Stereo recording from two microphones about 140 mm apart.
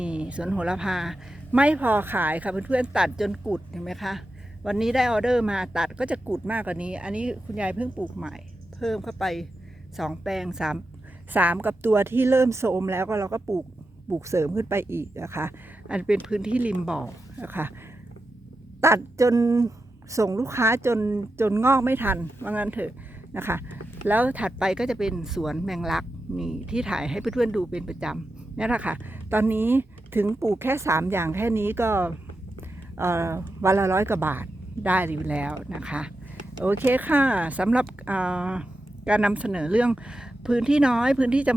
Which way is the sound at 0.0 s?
10° right (ahead or behind).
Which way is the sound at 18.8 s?
20° right (ahead or behind).